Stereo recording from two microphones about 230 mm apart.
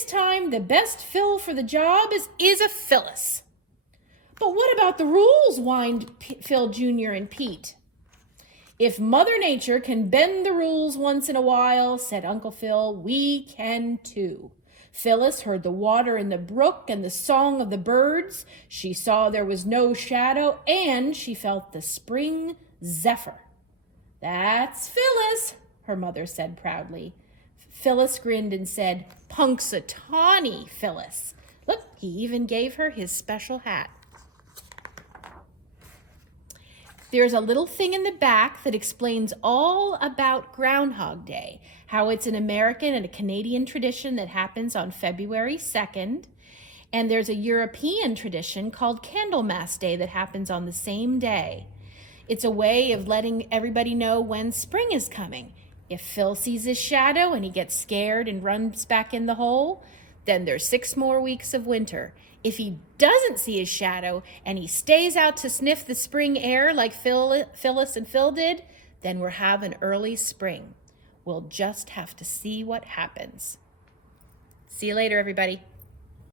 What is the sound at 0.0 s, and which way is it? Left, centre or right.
A woman's voice, right.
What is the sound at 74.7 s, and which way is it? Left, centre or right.
A woman's voice, right.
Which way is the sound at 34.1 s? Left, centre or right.
Centre.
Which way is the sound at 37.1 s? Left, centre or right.
Right.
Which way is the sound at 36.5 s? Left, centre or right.
Right.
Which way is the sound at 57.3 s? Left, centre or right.
Right.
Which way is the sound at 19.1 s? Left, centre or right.
Right.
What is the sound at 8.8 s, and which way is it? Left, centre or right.
A woman's voice, right.